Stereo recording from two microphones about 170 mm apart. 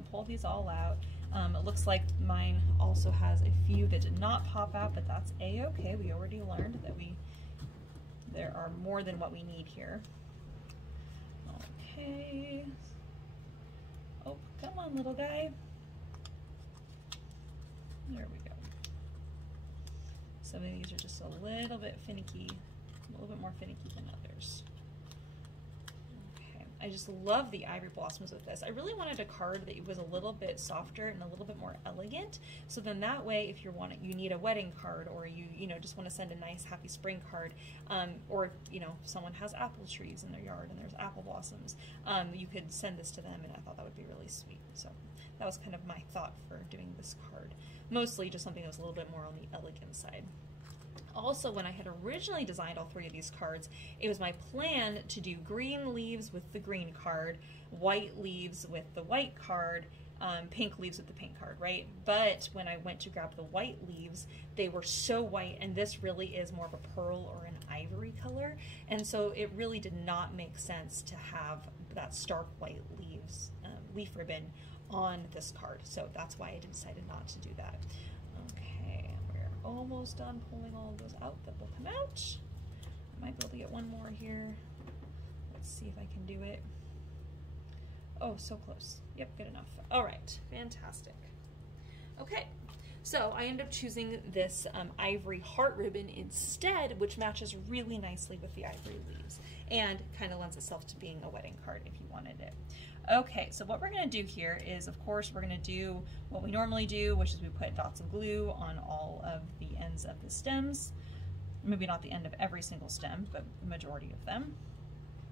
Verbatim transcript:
pull these all out. Um, it looks like mine also has a few that did not pop out, but that's a-okay. We already learned that we there are more than what we need here. Okay. Oh, come on, little guy. There we go. Some of these are just a little bit finicky, a little bit more finicky than others. I just love the ivory blossoms with this. I really wanted a card that was a little bit softer and a little bit more elegant. So then that way, if you're wanting, you need a wedding card, or you you know just want to send a nice happy spring card, um, or you know someone has apple trees in their yard and there's apple blossoms, um, you could send this to them, and I thought that would be really sweet. So that was kind of my thought for doing this card. Mostly just something that was a little bit more on the elegant side. Also, when I had originally designed all three of these cards, it was my plan to do green leaves with the green card, white leaves with the white card, um, pink leaves with the pink card, right? But when I went to grab the white leaves, they were so white, and this really is more of a pearl or an ivory color, and so it really did not make sense to have that stark white leaves, um, leaf ribbon on this card. So that's why I decided not to do that. Okay. Almost done pulling all of those out that will come out. I might be able to get one more here. Let's see if I can do it. Oh, so close. Yep, good enough. All right, fantastic. Okay, so I ended up choosing this um, ivory heart ribbon instead, which matches really nicely with the ivory leaves and kind of lends itself to being a wedding card if you wanted it. Okay, so what we're going to do here is, of course, we're going to do what we normally do, which is we put dots of glue on all of the ends of the stems. Maybe not the end of every single stem, but the majority of them.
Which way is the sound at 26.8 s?
45° right (ahead or behind).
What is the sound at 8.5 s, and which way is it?
Speech, 40° right (ahead or behind).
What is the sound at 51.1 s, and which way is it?
A woman's voice, 45° right (ahead or behind).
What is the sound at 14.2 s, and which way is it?
Speech, 40° right (ahead or behind).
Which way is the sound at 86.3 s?
45° right (ahead or behind).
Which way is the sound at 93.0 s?
65° right (ahead or behind).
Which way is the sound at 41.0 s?
40° right (ahead or behind).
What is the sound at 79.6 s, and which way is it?
A woman's voice, 45° right (ahead or behind).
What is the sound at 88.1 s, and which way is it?
A woman's voice, 45° right (ahead or behind).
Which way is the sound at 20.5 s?
40° right (ahead or behind).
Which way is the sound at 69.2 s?
50° right (ahead or behind).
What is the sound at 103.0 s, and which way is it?
A woman's voice, 40° right (ahead or behind).